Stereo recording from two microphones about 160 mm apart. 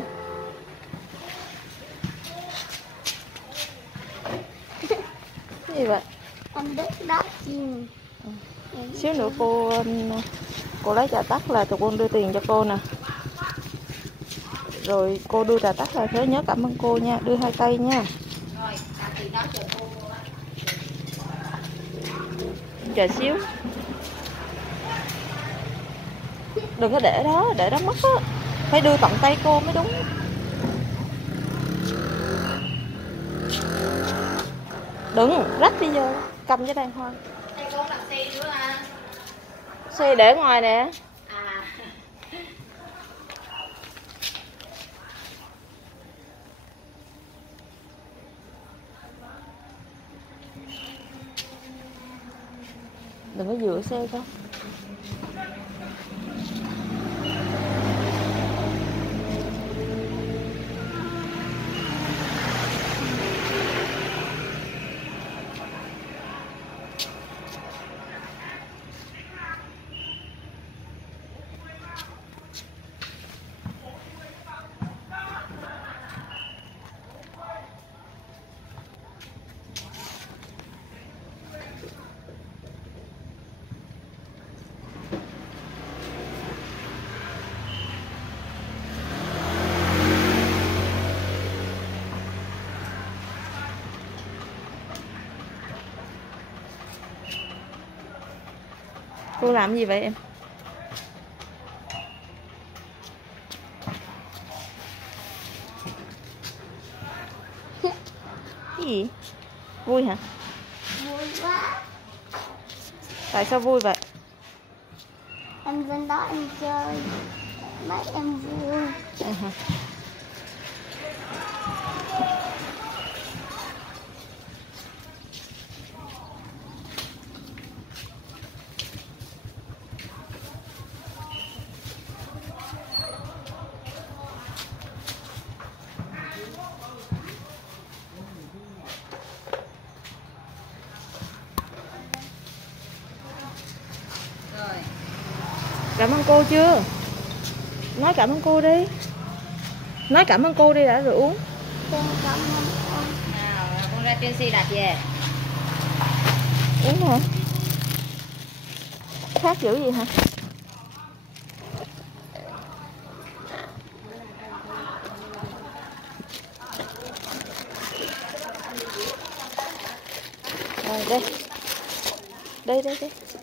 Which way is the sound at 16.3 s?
35° right (ahead or behind).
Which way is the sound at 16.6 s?
15° right (ahead or behind).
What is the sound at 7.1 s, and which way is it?
Speech, 25° right (ahead or behind).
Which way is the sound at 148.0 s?
50° right (ahead or behind).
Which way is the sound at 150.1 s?
80° right.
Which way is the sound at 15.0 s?
20° right (ahead or behind).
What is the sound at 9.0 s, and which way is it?
Speech, 25° right (ahead or behind).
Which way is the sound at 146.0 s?
60° right (ahead or behind).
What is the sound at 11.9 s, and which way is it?
Speech, 30° right (ahead or behind).